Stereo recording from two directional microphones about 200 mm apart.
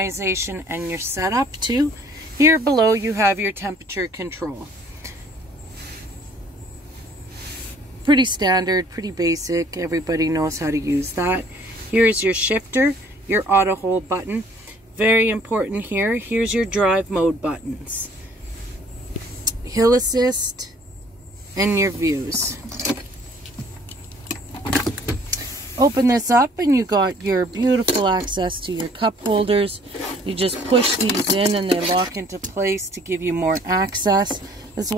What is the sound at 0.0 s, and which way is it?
Speech, 15° right (ahead or behind).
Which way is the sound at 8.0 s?
20° right (ahead or behind).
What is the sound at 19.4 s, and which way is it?
Speech, 15° right (ahead or behind).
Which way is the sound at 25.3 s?
15° right (ahead or behind).